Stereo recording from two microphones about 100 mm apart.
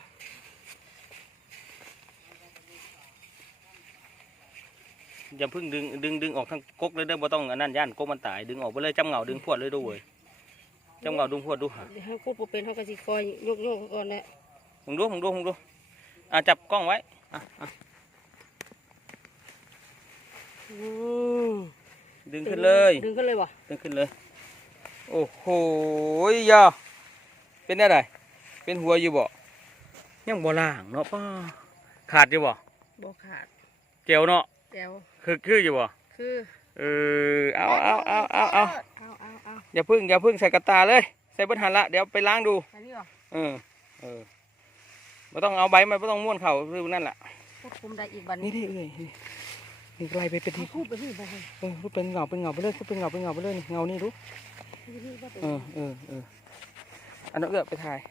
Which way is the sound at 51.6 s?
45° left (ahead or behind).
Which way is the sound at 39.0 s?
75° left (ahead or behind).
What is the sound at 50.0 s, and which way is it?
A man's voice, 40° left (ahead or behind).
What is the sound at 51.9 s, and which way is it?
A man's voice, 55° left (ahead or behind).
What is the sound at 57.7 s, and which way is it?
Speech, 25° left (ahead or behind).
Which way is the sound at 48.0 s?
40° left (ahead or behind).